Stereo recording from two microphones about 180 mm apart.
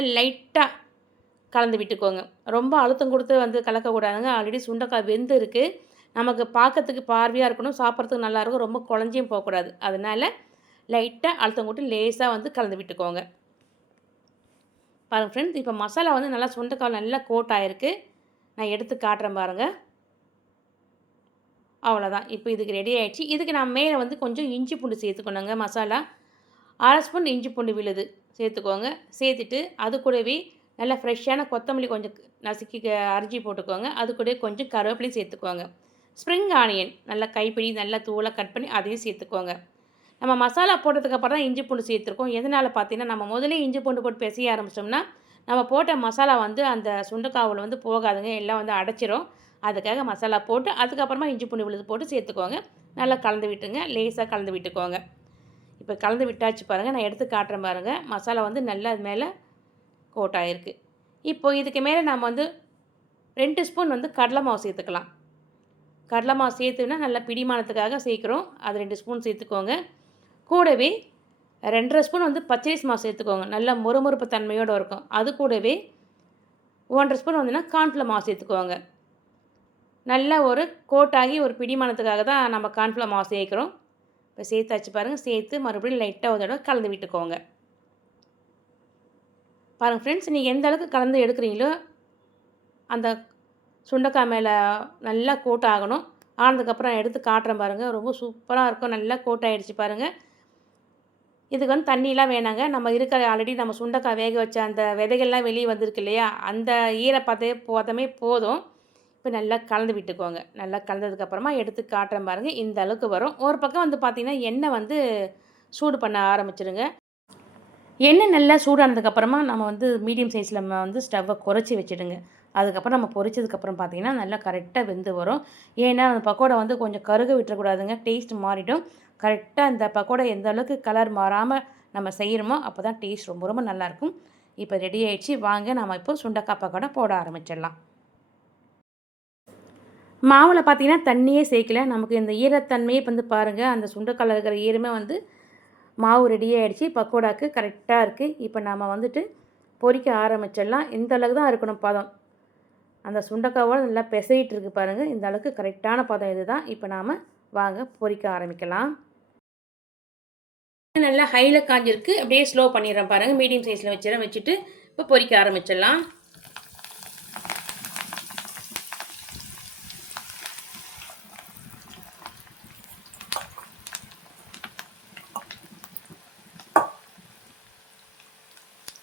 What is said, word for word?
லைட்டாக கலந்து விட்டுக்கோங்க. ரொம்ப அழுத்தம் கொடுத்து வந்து கலக்கக்கூடாதுங்க. ஆல்ரெடி சுண்டைக்காய் வெந்து இருக்குது. நமக்கு பார்க்கறதுக்கு பார்வையாக இருக்கணும், சாப்பிட்றதுக்கு நல்லாயிருக்கும், ரொம்ப குழஞ்சியும் போகக்கூடாது. அதனால் லைட்டாக அழுத்தம் கொடுத்து லேசாக வந்து கலந்து விட்டுக்கோங்க. பாருங்கள் ஃப்ரெண்ட்ஸ், இப்போ மசாலா வந்து நல்லா சுண்டைக்காய் நல்லா கோட் ஆகிருக்கு. நான் எடுத்து காட்டுறேன் பாருங்கள். அவ்வளோதான், இப்போ இதுக்கு ரெடி ஆகிடுச்சு. இதுக்கு நான் மேலே வந்து கொஞ்சம் இஞ்சி பூண்டு சேர்த்துக்கணுங்க. மசாலா அரை ஸ்பூன் இஞ்சி பூண்டு விழுது சேர்த்துக்கோங்க. சேர்த்துட்டு அது கூடவே நல்லா ஃப்ரெஷ்ஷான கொத்தமல்லி கொஞ்சம் நசுக்கி அரிஞ்சி போட்டுக்கோங்க. அது கூட கொஞ்சம் கருவேப்பிலையும் சேர்த்துக்கோங்க. ஸ்ப்ரிங் ஆனியன் நல்லா கைப்பிடி நல்லா தூளாக கட் பண்ணி அதையும் சேர்த்துக்கோங்க. நம்ம மசாலா போட்டதுக்கப்புறம் தான் இஞ்சி பூண்டு சேர்த்துருக்கோம். எதனால் பார்த்தீங்கன்னா, நம்ம முதலே இஞ்சி பூண்டு போட்டு பிசைய ஆரம்பிச்சோம்னா நம்ம போட்ட மசாலா வந்து அந்த சுண்டைக்காவில் வந்து போகாதுங்க, எல்லாம் வந்து அடைச்சிரும். அதுக்காக மசாலா போட்டு அதுக்கப்புறமா இஞ்சி பூண்டு விழுது போட்டு சேர்த்துக்கோங்க. நல்லா கலந்து விட்டுங்க, லேசாக கலந்து விட்டுக்கோங்க. இப்போ கலந்து விட்டாச்சு பாருங்கள். நான் எடுத்து காட்டுறேன் பாருங்கள். மசாலா வந்து நல்லா அது மேலே கோட் ஆகிருக்கு. இப்போது இதுக்கு மேலே நம்ம வந்து ரெண்டு ஸ்பூன் வந்து கடலை மாவு சேர்த்துக்கலாம். கடலை மாவு சேர்த்துனா நல்லா பிடிமானத்துக்காக சேர்க்குறோம். அது ரெண்டு ஸ்பூன் சேர்த்துக்கோங்க. கூடவே ரெண்டரை ஸ்பூன் வந்து பச்சரிசி மாவு சேர்த்துக்கோங்க. நல்லா மொறுமொறுப்பு தன்மையோடு இருக்கும். அது கூடவே ஒன்றரை ஸ்பூன் வந்துன்னா கார்ன்ஃப்ளவர் மாவு சேர்த்துக்கோங்க. நல்லா ஒரு கோட்டாகி ஒரு பிடிமானத்துக்காக தான் நம்ம கார்ன்ஃப்ளவர் மாவு சேர்க்குறோம். இப்போ சேர்த்தாச்சு பாருங்கள். சேர்த்து மறுபடியும் லைட்டாக ஒரு தடவை கலந்து விட்டுக்கோங்க. பாருங்கள் ஃப்ரெண்ட்ஸ், நீங்கள் எந்த அளவுக்கு கலந்து எடுக்கிறீங்களோ அந்த சுண்டைக்காய் மேலே நல்லா கோட் ஆகணும். ஆனதுக்கப்புறம் எடுத்து காட்டுறேன் பாருங்கள். ரொம்ப சூப்பராக இருக்கும். நல்லா கோட் ஆகிடுச்சு பாருங்கள். இதுக்கு வந்து தண்ணியெலாம் வேணாங்க. நம்ம இருக்கிற ஆல்ரெடி நம்ம சுண்டைக்காய் வேக வச்ச அந்த விதைகள்லாம் வெளியே வந்திருக்கு இல்லையா, அந்த ஈரப்பதே போதமே போதும். இப்போ நல்லா கலந்து விட்டுக்கோங்க. நல்லா கலந்ததுக்கப்புறமா எடுத்து காட்டுறேன் பாருங்கள். இந்த அளவுக்கு வரும். ஒரு பக்கம் வந்து பார்த்திங்கன்னா எண்ணெய் வந்து சூடு பண்ண ஆரம்பிச்சிடுங்க. எண்ணெய் நல்லா சூடானதுக்கப்புறமா நம்ம வந்து மீடியம் சைஸில் நம்ம வந்து ஸ்டவ்வை குறைச்சி வச்சுடுங்க. அதுக்கப்புறம் நம்ம பொரிச்சதுக்கப்புறம் பார்த்திங்கன்னா நல்லா கரெக்டாக வெந்து வரும். ஏன்னா அந்த பக்கோடா வந்து கொஞ்சம் கருக விட்டுறக்கூடாதுங்க, டேஸ்ட் மாறிடும். கரெக்டாக இந்த பக்கோடா எந்த அளவுக்கு கலர் மாறாமல் நம்ம செய்கிறோமோ அப்போ தான் டேஸ்ட் ரொம்ப ரொம்ப நல்லாயிருக்கும். இப்போ ரெடி ஆகிடுச்சு. வாங்க நம்ம இப்போ சுண்டைக்காய் பக்கோடா போட ஆரம்பிச்சிடலாம். மாவில் பார்த்திங்கன்னா தண்ணியே சேர்க்கல. நமக்கு இந்த ஈரத்தன்மையே வந்து பாருங்கள், அந்த சுண்டைக்காயில் இருக்கிற ஈரமே வந்து மாவு ரெடி ஆகிடுச்சு. பக்கோடாவுக்கு கரெக்டாக இருக்குது. இப்போ நம்ம வந்துட்டு பொரிக்க ஆரம்பிச்சிடலாம். இந்த அளவுக்கு தான் இருக்கணும் பதம். அந்த சுண்டைக்காவோடு நல்லா பிசையிட்டு இருக்குது பாருங்கள். இந்த அளவுக்கு கரெக்டான பதம் இது தான். இப்போ நாம் வாங்க பொரிக்க ஆரம்பிக்கலாம். நல்லா ஹையில் காஞ்சிருக்கு. அப்படியே ஸ்லோ பண்ணிடுறேன் பாருங்கள். மீடியம் சைஸில் வச்சுறேன். வச்சுட்டு இப்போ பொரிக்க ஆரம்பிச்சிடலாம்.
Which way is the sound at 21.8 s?
Centre (ahead or behind).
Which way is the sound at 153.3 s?
10° right (ahead or behind).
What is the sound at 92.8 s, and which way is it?
A woman's voice, 5° left (ahead or behind).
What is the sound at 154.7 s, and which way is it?
Speech, 15° left (ahead or behind).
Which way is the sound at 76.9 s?
5° left (ahead or behind).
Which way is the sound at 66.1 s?
Centre (ahead or behind).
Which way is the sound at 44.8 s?
5° left (ahead or behind).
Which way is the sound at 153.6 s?
15° left (ahead or behind).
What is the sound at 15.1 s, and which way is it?
A woman's voice, centre (ahead or behind).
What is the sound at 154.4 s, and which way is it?
A woman's voice, 10° right (ahead or behind).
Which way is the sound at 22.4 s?
Centre (ahead or behind).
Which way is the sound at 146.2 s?
15° left (ahead or behind).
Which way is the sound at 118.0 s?
10° right (ahead or behind).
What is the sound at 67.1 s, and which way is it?
Speech, 5° left (ahead or behind).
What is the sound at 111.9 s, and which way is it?
A woman's voice, 5° left (ahead or behind).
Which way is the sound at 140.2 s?
5° right (ahead or behind).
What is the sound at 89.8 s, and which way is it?
A woman's voice, 5° left (ahead or behind).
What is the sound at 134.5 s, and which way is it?
A woman's voice, 5° right (ahead or behind).